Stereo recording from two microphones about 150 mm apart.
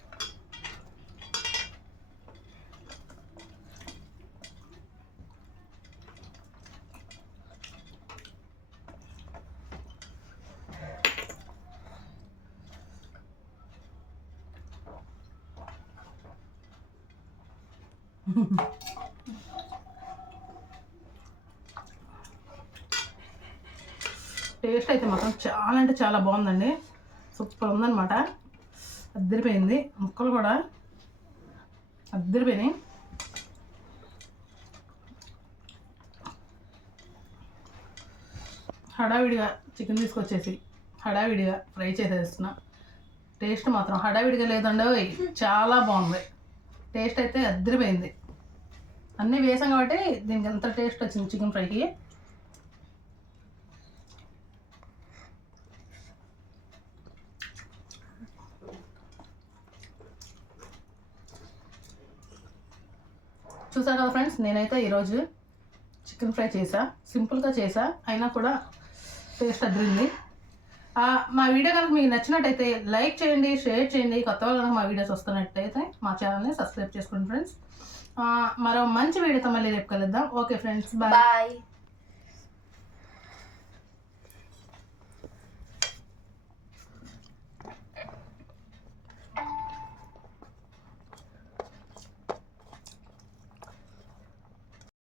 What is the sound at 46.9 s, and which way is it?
A woman's voice, 10° right (ahead or behind).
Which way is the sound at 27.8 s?
10° right (ahead or behind).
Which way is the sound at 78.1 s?
15° right (ahead or behind).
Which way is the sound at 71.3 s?
15° right (ahead or behind).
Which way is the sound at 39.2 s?
10° right (ahead or behind).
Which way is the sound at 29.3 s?
15° right (ahead or behind).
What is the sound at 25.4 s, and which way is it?
A woman's voice, 10° right (ahead or behind).